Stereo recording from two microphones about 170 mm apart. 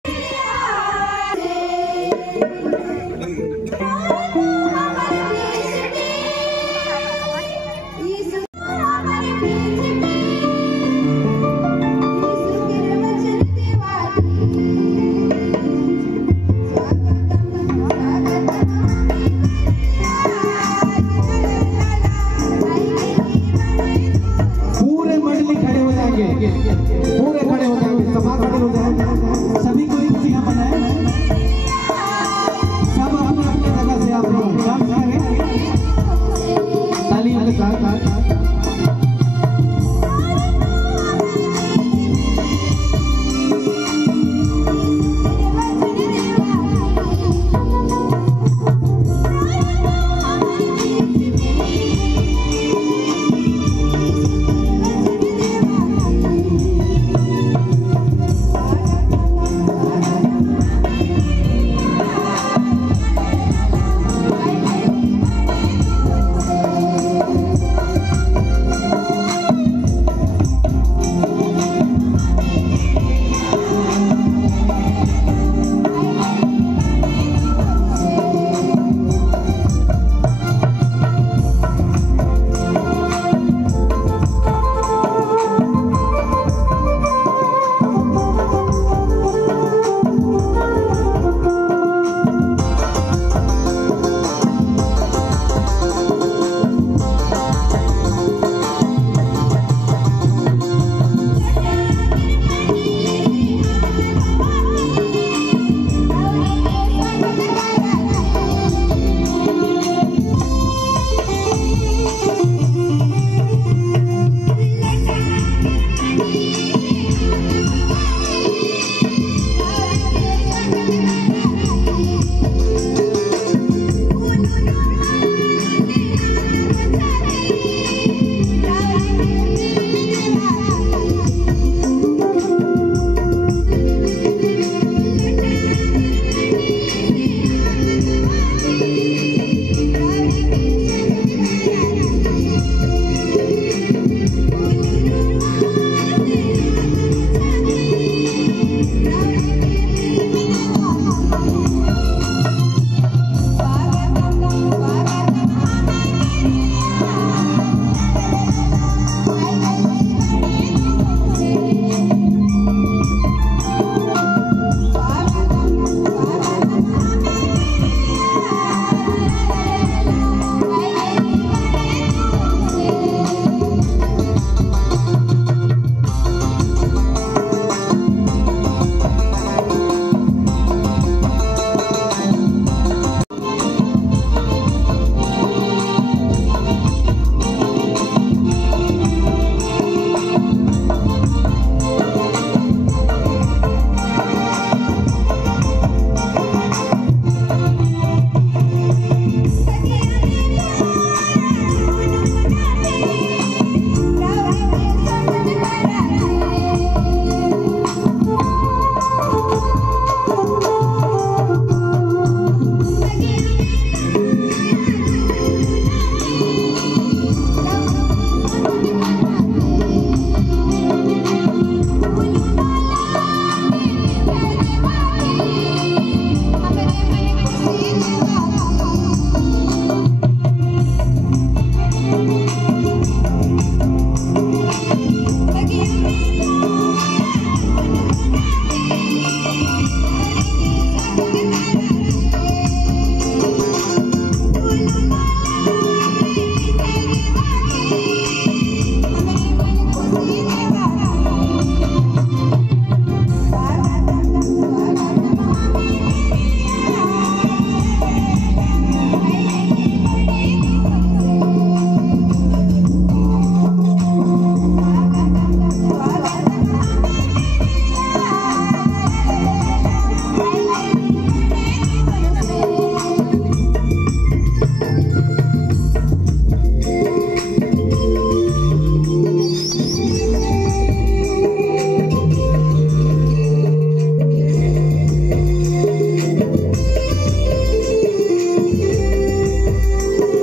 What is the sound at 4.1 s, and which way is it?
Music, 20° right (ahead or behind).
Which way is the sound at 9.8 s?
25° right (ahead or behind).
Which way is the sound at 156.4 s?
10° right (ahead or behind).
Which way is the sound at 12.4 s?
35° right (ahead or behind).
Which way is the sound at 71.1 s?
35° right (ahead or behind).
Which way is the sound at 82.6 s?
5° right (ahead or behind).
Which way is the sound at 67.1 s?
20° right (ahead or behind).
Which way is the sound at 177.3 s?
20° right (ahead or behind).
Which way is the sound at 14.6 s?
50° right (ahead or behind).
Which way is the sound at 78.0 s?
25° right (ahead or behind).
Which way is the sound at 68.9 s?
20° right (ahead or behind).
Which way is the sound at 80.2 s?
10° right (ahead or behind).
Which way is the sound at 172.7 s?
Centre (ahead or behind).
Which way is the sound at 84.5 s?
5° right (ahead or behind).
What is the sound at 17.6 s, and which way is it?
Music, 25° right (ahead or behind).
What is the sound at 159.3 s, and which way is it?
Music, 20° right (ahead or behind).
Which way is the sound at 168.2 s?
15° right (ahead or behind).